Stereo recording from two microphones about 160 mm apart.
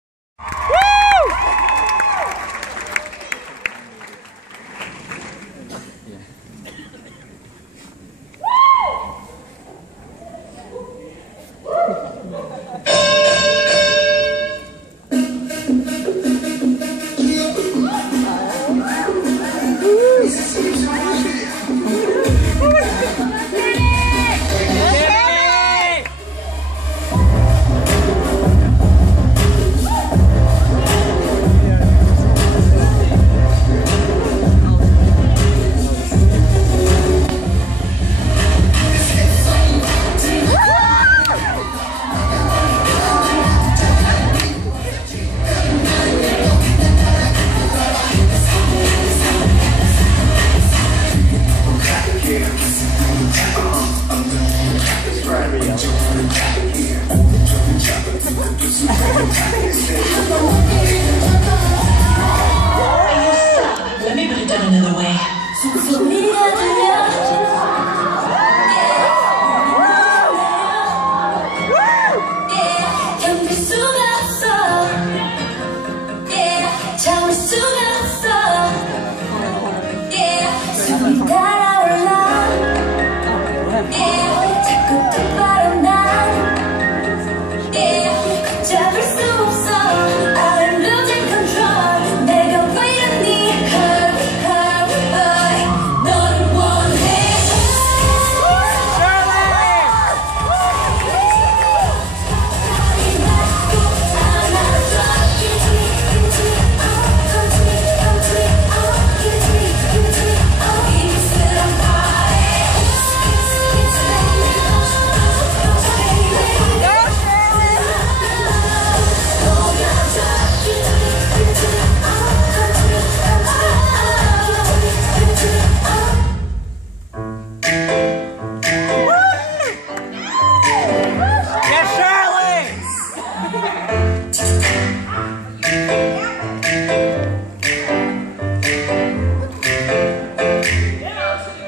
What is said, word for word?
Let me put it down another way.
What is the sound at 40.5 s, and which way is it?
Music, 75° left (ahead or behind).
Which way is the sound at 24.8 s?
90° left.